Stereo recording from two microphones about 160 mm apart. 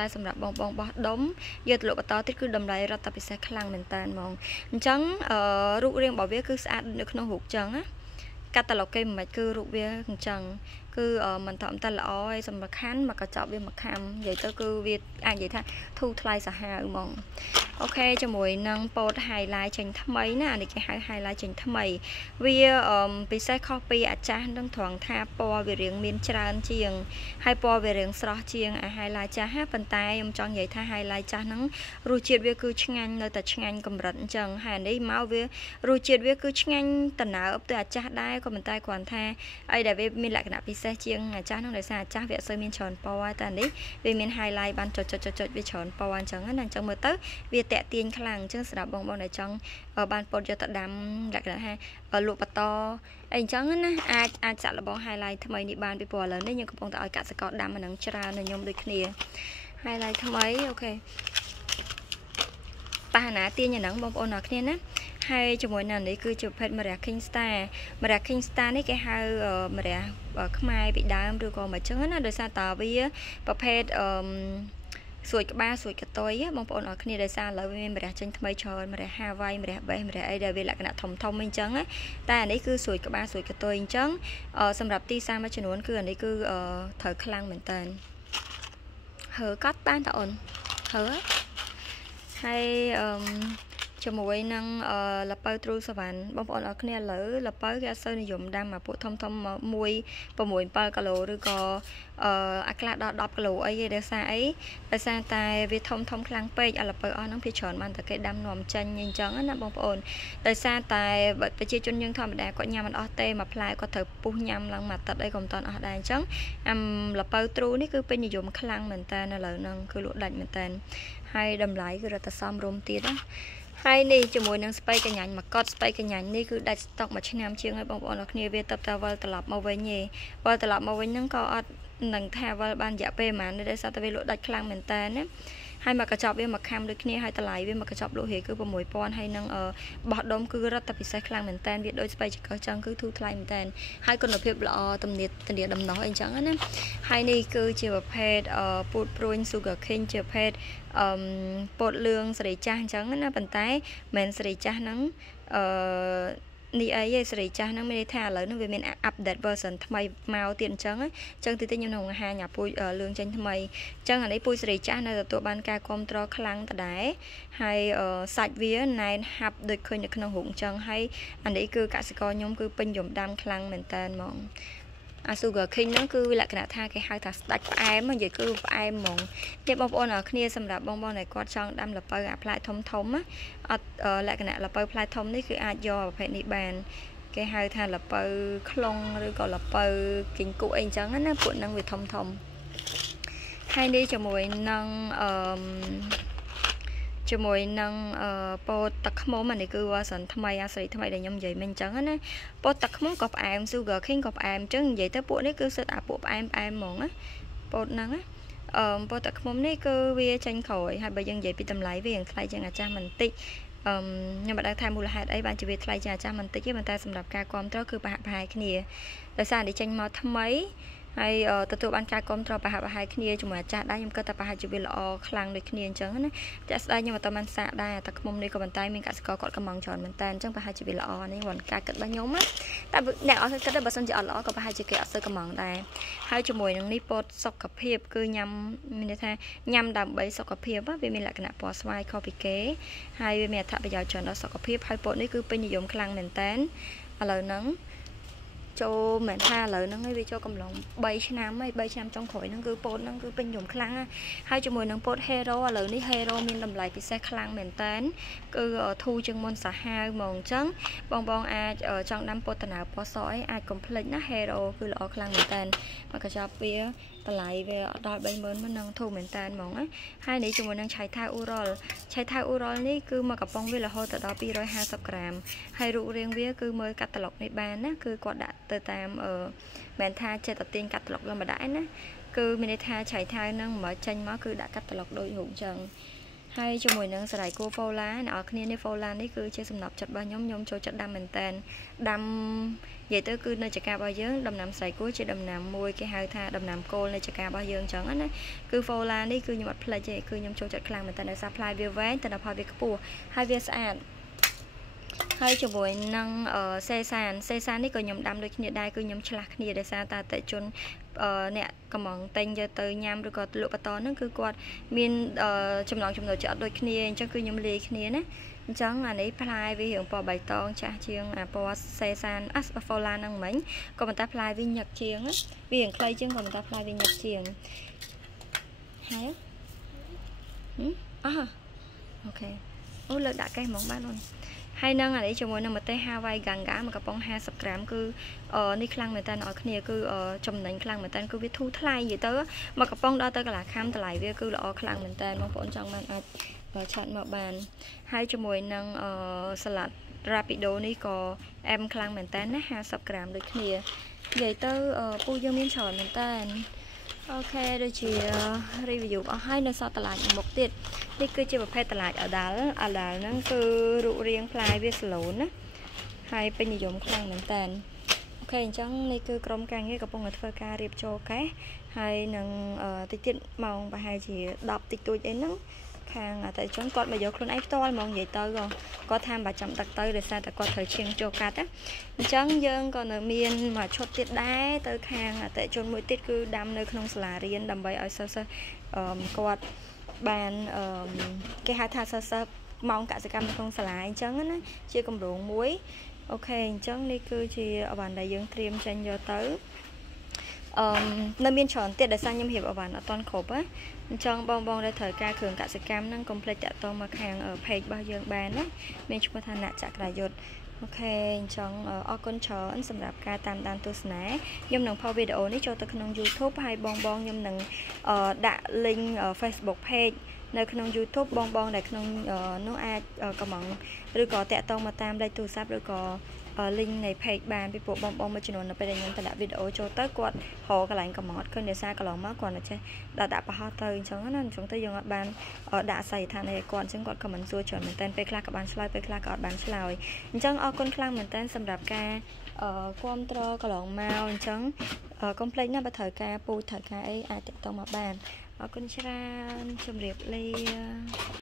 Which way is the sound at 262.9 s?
20° right (ahead or behind).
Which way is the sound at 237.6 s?
5° right (ahead or behind).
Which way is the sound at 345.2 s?
30° right (ahead or behind).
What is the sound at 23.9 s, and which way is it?
A woman's voice, centre (ahead or behind).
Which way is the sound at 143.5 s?
40° left (ahead or behind).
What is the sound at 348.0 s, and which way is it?
Speech, 15° right (ahead or behind).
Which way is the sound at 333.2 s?
20° right (ahead or behind).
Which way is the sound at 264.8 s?
20° right (ahead or behind).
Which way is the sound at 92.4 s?
5° left (ahead or behind).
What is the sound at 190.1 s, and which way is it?
Speech, 5° right (ahead or behind).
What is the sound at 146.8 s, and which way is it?
A woman's voice, 15° left (ahead or behind).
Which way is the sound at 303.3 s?
25° right (ahead or behind).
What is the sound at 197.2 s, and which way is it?
Speech, centre (ahead or behind).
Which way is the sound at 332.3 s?
25° right (ahead or behind).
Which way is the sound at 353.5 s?
25° right (ahead or behind).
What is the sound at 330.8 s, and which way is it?
Speech, 40° right (ahead or behind).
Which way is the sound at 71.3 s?
5° left (ahead or behind).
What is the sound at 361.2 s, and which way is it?
Speech, 10° right (ahead or behind).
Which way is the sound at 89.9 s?
20° left (ahead or behind).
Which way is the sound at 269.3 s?
5° right (ahead or behind).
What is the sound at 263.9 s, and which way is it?
Speech, 5° right (ahead or behind).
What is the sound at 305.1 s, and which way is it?
Dishes, 40° right (ahead or behind).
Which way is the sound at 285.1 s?
25° right (ahead or behind).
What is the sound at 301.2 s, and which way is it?
Speech, 15° right (ahead or behind).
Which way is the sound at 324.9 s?
35° right (ahead or behind).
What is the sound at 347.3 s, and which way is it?
Speech, 35° right (ahead or behind).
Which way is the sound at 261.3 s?
5° right (ahead or behind).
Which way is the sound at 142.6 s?
10° left (ahead or behind).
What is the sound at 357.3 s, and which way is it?
Speech, 20° right (ahead or behind).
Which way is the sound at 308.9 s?
5° right (ahead or behind).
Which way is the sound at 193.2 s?
15° right (ahead or behind).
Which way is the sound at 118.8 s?
Centre (ahead or behind).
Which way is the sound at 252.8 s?
5° right (ahead or behind).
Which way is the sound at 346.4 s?
50° right (ahead or behind).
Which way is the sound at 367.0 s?
35° right (ahead or behind).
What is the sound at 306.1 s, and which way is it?
Speech, 5° right (ahead or behind).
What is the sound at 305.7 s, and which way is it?
Speech, 25° right (ahead or behind).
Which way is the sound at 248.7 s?
15° right (ahead or behind).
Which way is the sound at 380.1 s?
10° right (ahead or behind).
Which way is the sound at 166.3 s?
Centre (ahead or behind).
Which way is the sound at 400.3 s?
20° right (ahead or behind).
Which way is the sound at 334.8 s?
5° right (ahead or behind).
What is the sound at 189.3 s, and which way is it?
Speech, 10° left (ahead or behind).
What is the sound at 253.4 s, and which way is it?
A woman's voice, 15° right (ahead or behind).